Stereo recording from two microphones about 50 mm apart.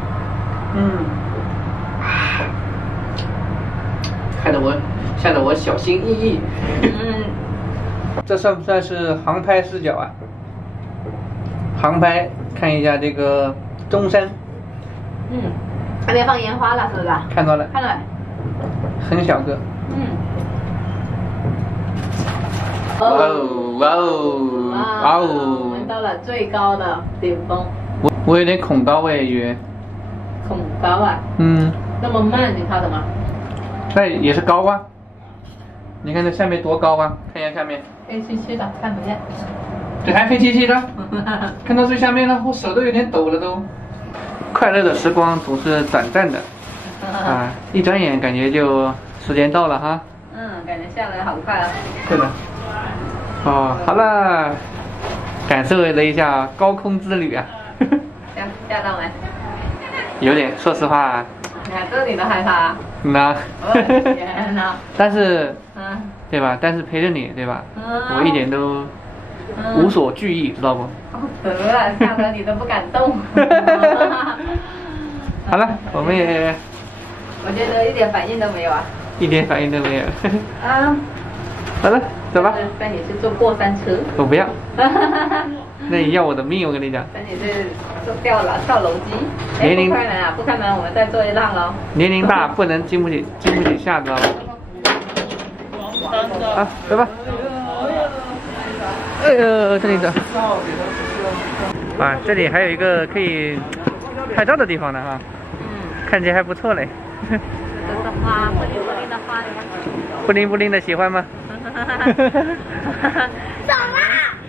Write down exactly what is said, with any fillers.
嗯，害得我吓得我小心翼翼。嗯，这算不算是航拍视角啊？航拍，看一下这个中山。嗯，那边放烟花了，是不是？看到了，看到了，很小个。嗯。哇哦哇哦哇哦！闻到了最高的顶峰。我我有点恐高哎，约。恐高啊？嗯。那么慢，你怕什么？那也是高啊。你看这下面多高啊！看一下下面。黑漆漆的，看不见。这还黑漆漆的，看到最下面了，我手都有点抖了都。快乐的时光总是短暂的，啊，一转眼感觉就时间到了哈。嗯，感觉下来好快啊。是的。哦，好了，感受了一下高空之旅啊。吓吓到没？有点，说实话。你看这里都害怕啊。那。天哪！但是，嗯，对吧？但是陪着你，对吧？嗯。我一点都。无所惧意，知道不？得了，吓得你都不敢动。好了，我们也。我觉得一点反应都没有啊。一点反应都没有。啊。好了，走吧。带你去坐过山车。我不要。那你要我的命，我跟你讲。带你去坐吊了跳楼机。年龄。不开门啊！不开门，我们再坐一浪喽。年龄大不能经不起经不起吓，知道吧？啊，走吧。哎呦，这里的，啊，这里还有一个可以拍照的地方呢哈，嗯，看起来还不错嘞。这是花，布灵布灵的花，你看。布灵布灵的喜欢吗？走啦！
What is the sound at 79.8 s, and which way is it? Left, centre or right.
Speech, right.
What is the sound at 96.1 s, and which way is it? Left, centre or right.
Speech, right.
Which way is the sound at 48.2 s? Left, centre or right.
Centre.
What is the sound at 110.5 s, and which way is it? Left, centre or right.
Speech, right.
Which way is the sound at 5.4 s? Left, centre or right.
Right.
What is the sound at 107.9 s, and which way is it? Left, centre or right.
Speech, left.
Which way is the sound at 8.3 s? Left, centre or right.
Left.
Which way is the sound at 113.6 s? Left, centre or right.
Left.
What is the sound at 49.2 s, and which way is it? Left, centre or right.
Speech, centre.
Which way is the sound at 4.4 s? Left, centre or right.
Right.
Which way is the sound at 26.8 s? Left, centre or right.
Left.